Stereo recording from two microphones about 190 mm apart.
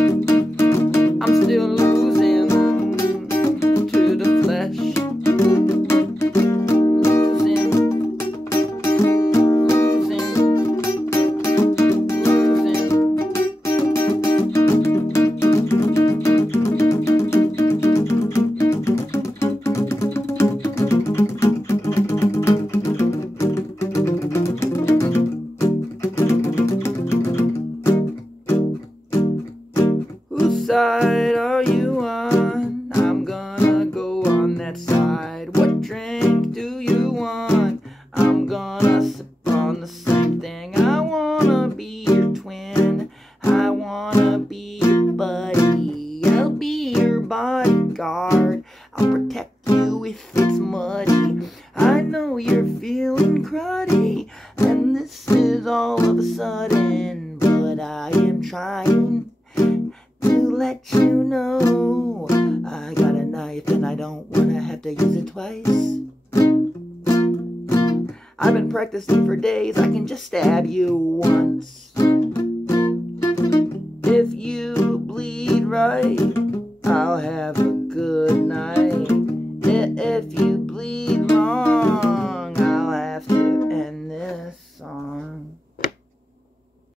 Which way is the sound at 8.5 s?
15° left (ahead or behind).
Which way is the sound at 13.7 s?
15° left (ahead or behind).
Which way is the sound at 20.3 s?
15° left (ahead or behind).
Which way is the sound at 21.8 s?
15° left (ahead or behind).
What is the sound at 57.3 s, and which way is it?
Music, 15° left (ahead or behind).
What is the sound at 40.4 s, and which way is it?
Music, centre (ahead or behind).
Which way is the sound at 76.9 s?
5° left (ahead or behind).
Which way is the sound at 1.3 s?
Centre (ahead or behind).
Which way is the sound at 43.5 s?
Centre (ahead or behind).